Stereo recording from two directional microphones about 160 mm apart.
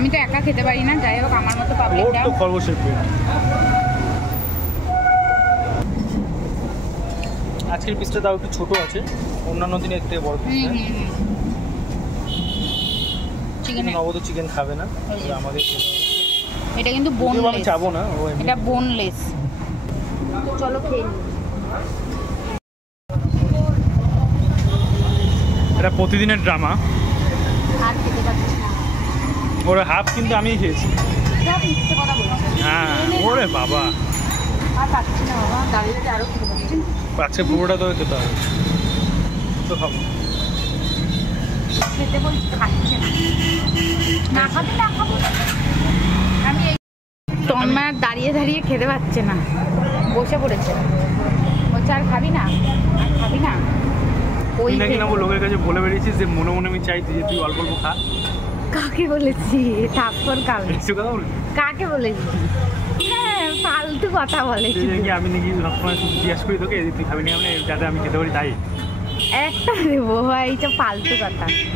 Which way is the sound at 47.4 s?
Centre (ahead or behind).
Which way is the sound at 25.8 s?
5° left (ahead or behind).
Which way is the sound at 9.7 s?
Centre (ahead or behind).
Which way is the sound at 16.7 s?
50° left (ahead or behind).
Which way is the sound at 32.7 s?
Centre (ahead or behind).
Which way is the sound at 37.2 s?
Centre (ahead or behind).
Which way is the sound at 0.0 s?
65° left (ahead or behind).